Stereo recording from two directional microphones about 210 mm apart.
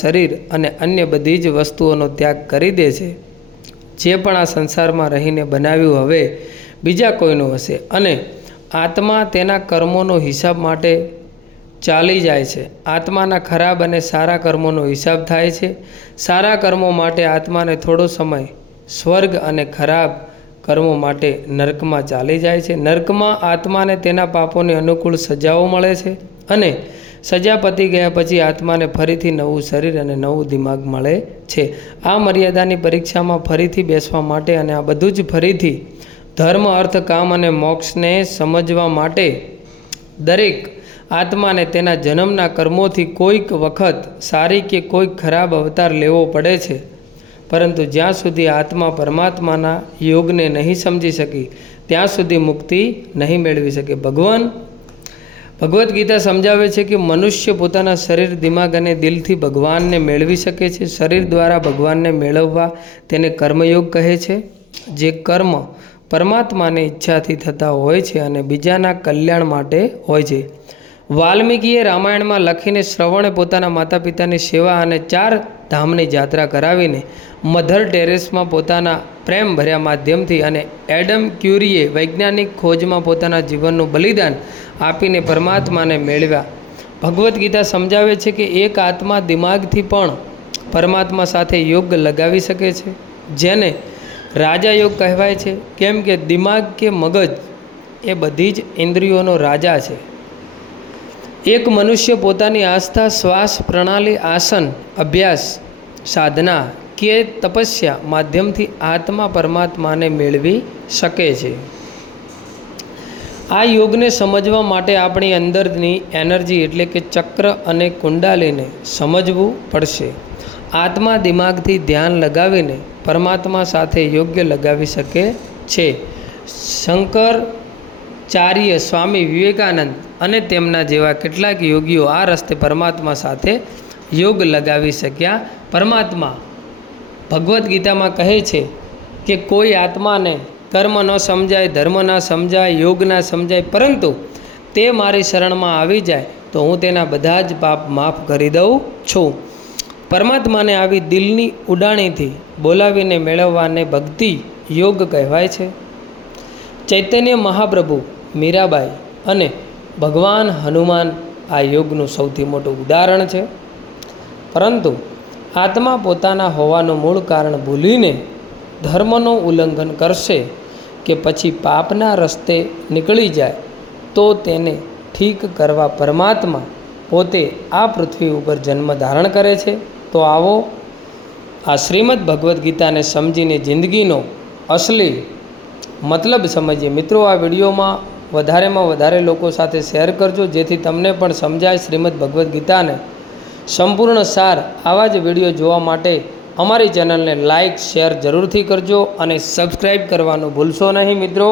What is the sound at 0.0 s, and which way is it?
Speech, 35° left (ahead or behind).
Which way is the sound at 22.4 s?
35° left (ahead or behind).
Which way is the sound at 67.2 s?
40° left (ahead or behind).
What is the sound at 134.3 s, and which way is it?
A man's voice, 40° left (ahead or behind).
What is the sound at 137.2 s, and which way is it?
A man's voice, 40° left (ahead or behind).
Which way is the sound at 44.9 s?
35° left (ahead or behind).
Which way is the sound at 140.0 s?
20° left (ahead or behind).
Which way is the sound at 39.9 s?
40° left (ahead or behind).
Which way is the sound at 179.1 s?
20° left (ahead or behind).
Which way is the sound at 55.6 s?
40° left (ahead or behind).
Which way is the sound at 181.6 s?
25° left (ahead or behind).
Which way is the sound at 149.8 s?
40° left (ahead or behind).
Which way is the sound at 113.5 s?
30° left (ahead or behind).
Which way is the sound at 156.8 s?
30° left (ahead or behind).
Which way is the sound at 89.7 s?
35° left (ahead or behind).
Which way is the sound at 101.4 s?
40° left (ahead or behind).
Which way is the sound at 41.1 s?
35° left (ahead or behind).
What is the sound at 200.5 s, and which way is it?
A man's voice, 15° left (ahead or behind).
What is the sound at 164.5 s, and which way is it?
A man's voice, 20° left (ahead or behind).